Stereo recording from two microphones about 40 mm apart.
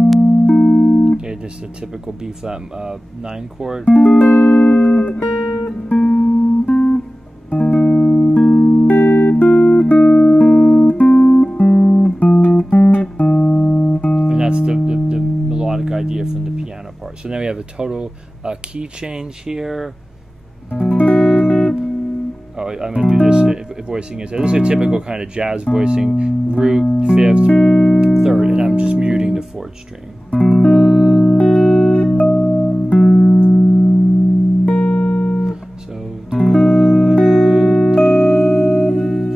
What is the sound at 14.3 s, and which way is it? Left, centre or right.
Guitar, centre.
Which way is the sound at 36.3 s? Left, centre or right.
Centre.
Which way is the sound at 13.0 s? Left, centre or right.
Centre.